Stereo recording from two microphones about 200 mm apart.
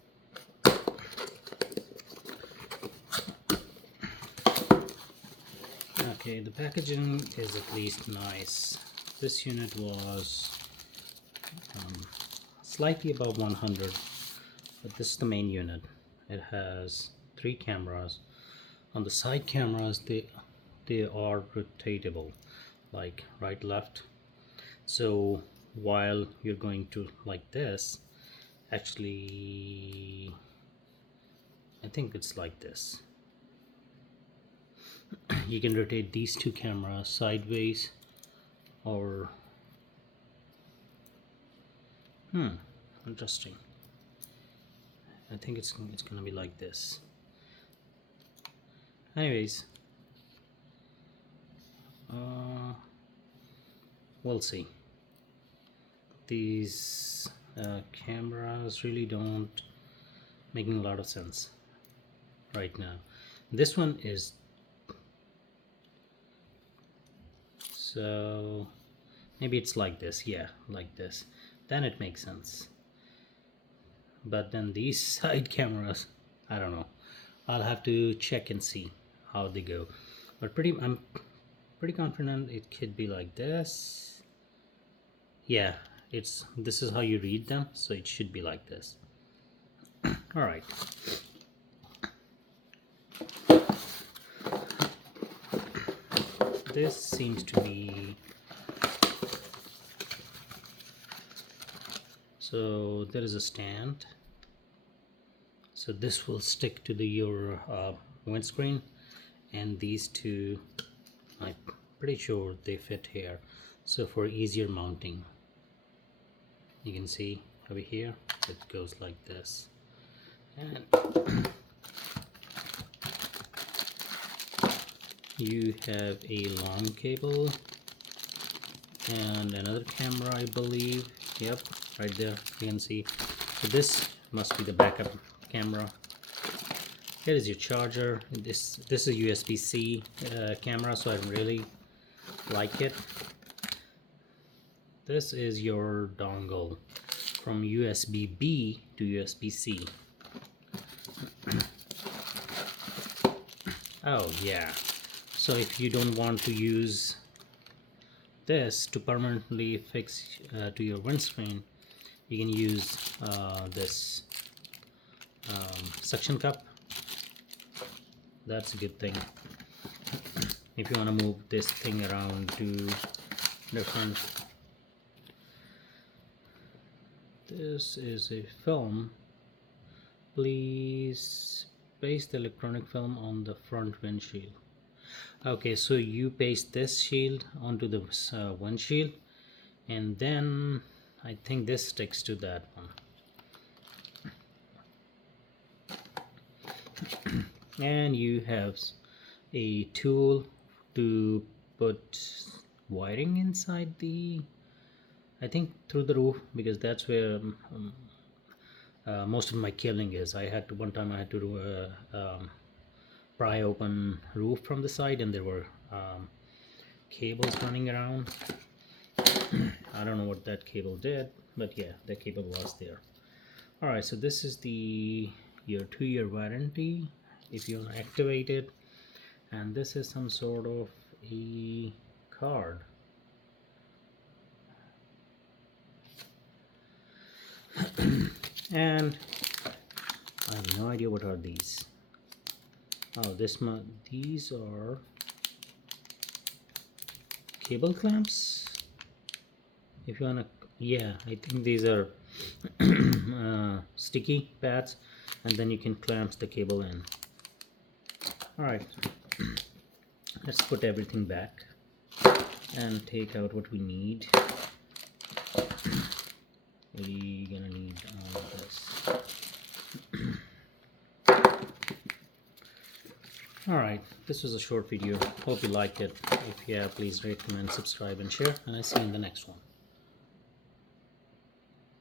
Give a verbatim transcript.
Okay, the packaging is at least nice. This unit was um, slightly above one hundred, but this is the main unit. It has three cameras. On the side cameras, they they are rotatable, like right, left. So while you're going to like this, actually, I think it's like this. You can rotate these two cameras sideways, or hmm interesting. I think it's it's gonna be like this. Anyways, uh, we'll see. These uh, cameras really don't making a lot of sense right now. This one is so maybe it's like this, yeah, like this, then it makes sense. But then these side cameras, I don't know, I'll have to check and see how they go, but pretty I'm pretty confident it could be like this. Yeah, it's this is how you read them, so it should be like this. All right. This seems to be, so there is a stand, so this will stick to the your uh, windscreen, and these two, I'm pretty sure they fit here, so for easier mounting, you can see over here it goes like this. And you have a long cable and another camera, I believe. Yep, right there you can see. So this must be the backup camera. Here is your charger. This this is U S B C uh, camera, so I really like it. This is your dongle from U S B B to U S B C. Oh yeah. So if you don't want to use this to permanently fix uh, to your windscreen, you can use uh, this um, suction cup. That's a good thing. If you want to move this thing around to different. This is a film. Please paste the electronic film on the front windshield. Okay, so you paste this shield onto the uh, windshield, and then I think this sticks to that one. And you have a tool to put wiring inside the, I think through the roof, because that's where um, uh, most of my cabling is. I had to, one time I had to do a um, pry open roof from the side, and there were um, cables running around. I don't know what that cable did, but yeah, the cable was there. All right, so this is the your two-year warranty if you want to activate it, and this is some sort of a card. And I have no idea what are these. Oh, this month these are cable clamps. If you wanna, yeah, I think these are uh, sticky pads, and then you can clamp the cable in. All right, let's put everything back and take out what we need. We're gonna need all of this. Alright, this was a short video. Hope you liked it. If yeah, please rate, comment, subscribe, and share. And I'll see you in the next one.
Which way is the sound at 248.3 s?
70° left (ahead or behind).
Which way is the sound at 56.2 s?
60° left (ahead or behind).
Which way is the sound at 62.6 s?
60° left (ahead or behind).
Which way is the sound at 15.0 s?
65° left (ahead or behind).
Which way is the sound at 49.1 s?
60° left (ahead or behind).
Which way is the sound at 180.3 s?
65° left (ahead or behind).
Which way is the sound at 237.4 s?
60° left (ahead or behind).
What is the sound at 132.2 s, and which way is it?
Speech, 55° left (ahead or behind).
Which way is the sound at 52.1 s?
60° left (ahead or behind).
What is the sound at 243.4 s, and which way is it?
Speech, 65° left (ahead or behind).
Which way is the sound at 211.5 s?
60° left (ahead or behind).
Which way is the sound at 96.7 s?
65° left (ahead or behind).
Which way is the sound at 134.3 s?
65° left (ahead or behind).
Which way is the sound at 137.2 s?
70° left (ahead or behind).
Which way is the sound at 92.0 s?
85° left.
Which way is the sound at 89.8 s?
65° left (ahead or behind).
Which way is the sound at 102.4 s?
70° left (ahead or behind).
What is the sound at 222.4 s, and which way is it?
Speech, 45° left (ahead or behind).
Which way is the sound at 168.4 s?
60° left (ahead or behind).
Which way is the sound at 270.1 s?
75° left (ahead or behind).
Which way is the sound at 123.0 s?
15° left (ahead or behind).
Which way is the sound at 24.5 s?
60° left (ahead or behind).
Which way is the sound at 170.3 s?
55° left (ahead or behind).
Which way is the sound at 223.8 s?
70° left (ahead or behind).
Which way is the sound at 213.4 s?
65° left (ahead or behind).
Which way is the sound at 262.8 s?
65° left (ahead or behind).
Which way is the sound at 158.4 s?
65° left (ahead or behind).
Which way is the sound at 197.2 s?
65° left (ahead or behind).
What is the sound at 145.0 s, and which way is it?
Speech, 75° left (ahead or behind).